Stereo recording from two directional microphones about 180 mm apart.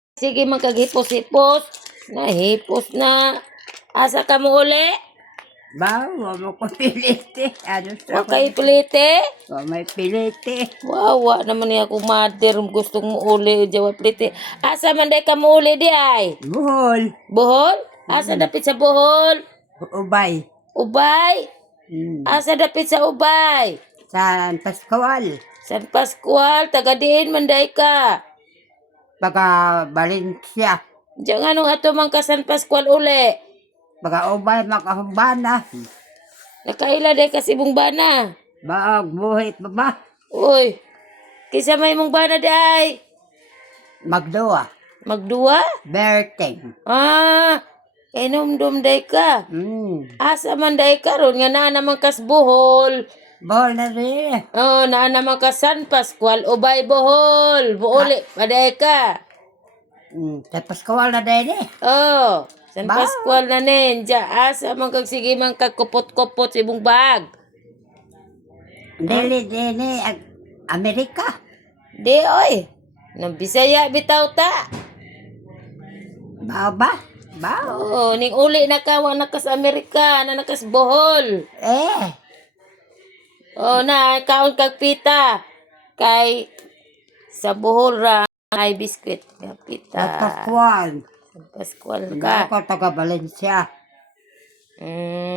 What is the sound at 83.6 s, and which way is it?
Speech, 10° right (ahead or behind).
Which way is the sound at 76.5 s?
15° right (ahead or behind).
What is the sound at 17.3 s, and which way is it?
A woman's voice, 25° right (ahead or behind).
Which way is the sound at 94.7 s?
10° right (ahead or behind).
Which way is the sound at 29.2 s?
20° right (ahead or behind).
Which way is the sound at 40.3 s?
20° right (ahead or behind).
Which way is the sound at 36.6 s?
20° right (ahead or behind).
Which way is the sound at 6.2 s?
10° right (ahead or behind).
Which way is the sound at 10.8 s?
25° right (ahead or behind).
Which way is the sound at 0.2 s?
20° right (ahead or behind).